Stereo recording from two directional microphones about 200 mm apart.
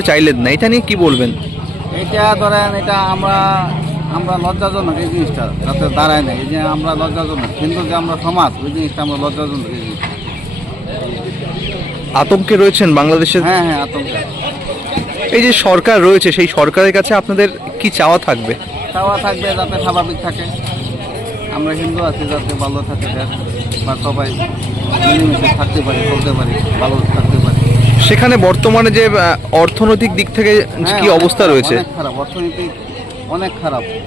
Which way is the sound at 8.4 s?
10° right (ahead or behind).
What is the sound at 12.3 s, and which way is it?
Speech, centre (ahead or behind).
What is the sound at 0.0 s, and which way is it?
Speech, 5° right (ahead or behind).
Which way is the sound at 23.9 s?
10° right (ahead or behind).